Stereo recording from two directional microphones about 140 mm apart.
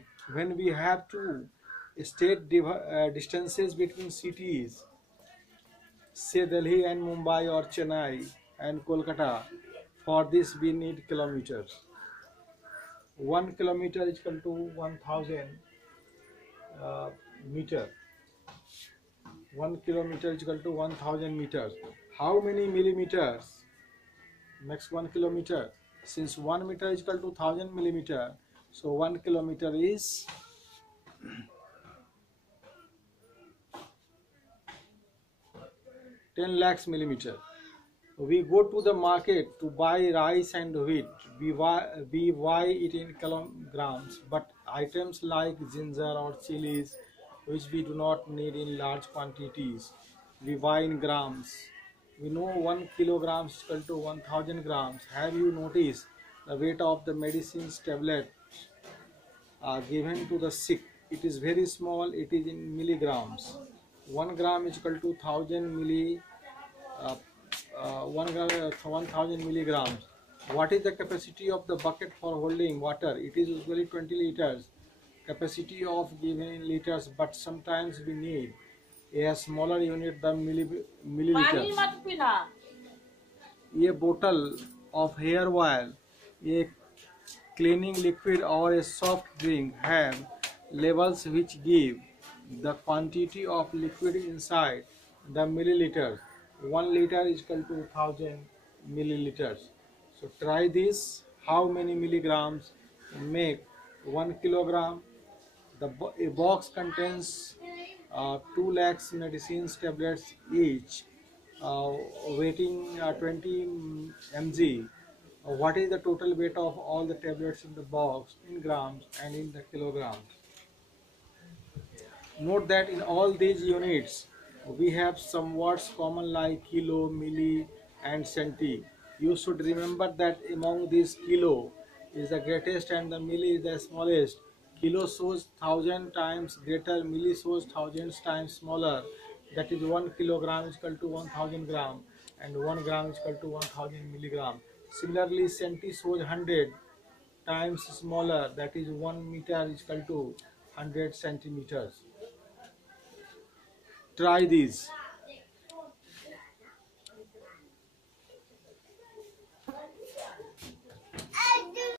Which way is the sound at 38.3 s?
10° left (ahead or behind).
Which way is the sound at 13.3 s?
10° left (ahead or behind).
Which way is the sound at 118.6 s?
15° left (ahead or behind).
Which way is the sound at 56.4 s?
10° left (ahead or behind).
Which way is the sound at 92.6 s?
10° left (ahead or behind).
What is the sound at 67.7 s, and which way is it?
Speech, 10° left (ahead or behind).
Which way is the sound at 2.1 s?
10° left (ahead or behind).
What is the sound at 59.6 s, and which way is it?
Speech, 10° left (ahead or behind).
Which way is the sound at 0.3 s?
10° left (ahead or behind).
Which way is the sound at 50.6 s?
10° left (ahead or behind).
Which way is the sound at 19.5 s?
15° left (ahead or behind).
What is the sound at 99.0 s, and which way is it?
Speech, 10° left (ahead or behind).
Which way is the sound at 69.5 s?
10° left (ahead or behind).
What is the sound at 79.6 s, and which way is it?
Speech, 10° left (ahead or behind).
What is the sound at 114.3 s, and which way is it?
Speech, 10° left (ahead or behind).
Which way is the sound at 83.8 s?
10° left (ahead or behind).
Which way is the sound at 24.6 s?
10° left (ahead or behind).